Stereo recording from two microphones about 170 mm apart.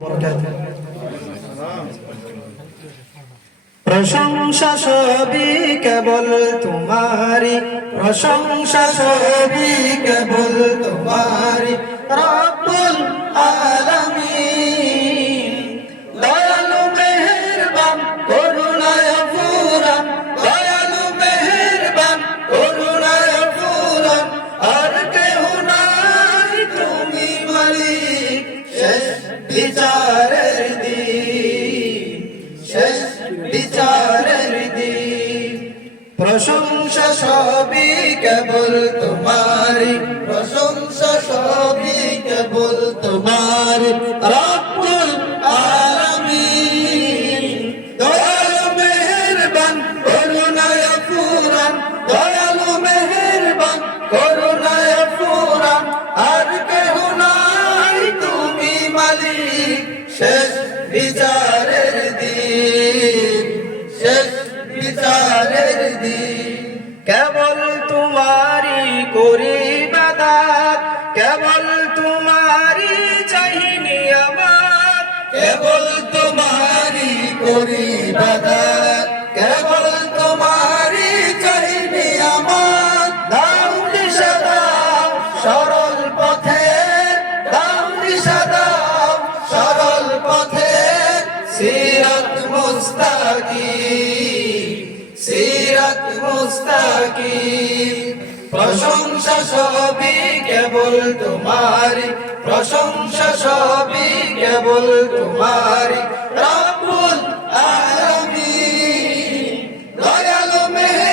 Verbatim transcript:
প্রশংসা সবই কেবল তোমারি, প্রশংসা সবই কেবল তোমারি রব্বুল আলামিন। দয়ালু মেহেরবান করুণায় ফুরান, দয়ালু মেহেরবান করুণায় ফুরান, আর কেহ নাই তুমি মালিক শেষ বিচারের দিন, শেষ বিচারের দিন। প্রশংসা সবই কেবল তোমারি, প্রশংসা সবই কেবল তোমারি রব্বুল আলামিন। দয়ালু মেহেরবান করুণায় ফুরান, দয়ালু মেহেরবান করুণায় ফুরান, আর কেহ নাই তুমি মালিক শেষ বিচারের দিন, শেষ বিচারের দিন। কেবল তোমারি করি ইবাদত, কেবল তোমারি চাই নিয়ামত, কেবল তোমারি করি ইবাদত, কেবল তোমারি চাই নিয়ামত। দাও দিশা দাও সরল পথে, দাও দিশা দাও সরল পথে, সিরাত মুস্তাকিম, সিরাত মুস্তাকিম। প্রশংসা সবই কেবল তোমারি, প্রশংসা সবই কেবল তোমারি রব্বুল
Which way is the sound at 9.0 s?
10° right (ahead or behind).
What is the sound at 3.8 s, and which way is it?
Music, 50° right (ahead or behind).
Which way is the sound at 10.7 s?
55° right (ahead or behind).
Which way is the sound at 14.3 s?
55° right (ahead or behind).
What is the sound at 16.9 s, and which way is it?
Music, 55° right (ahead or behind).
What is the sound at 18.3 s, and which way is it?
Music, 55° right (ahead or behind).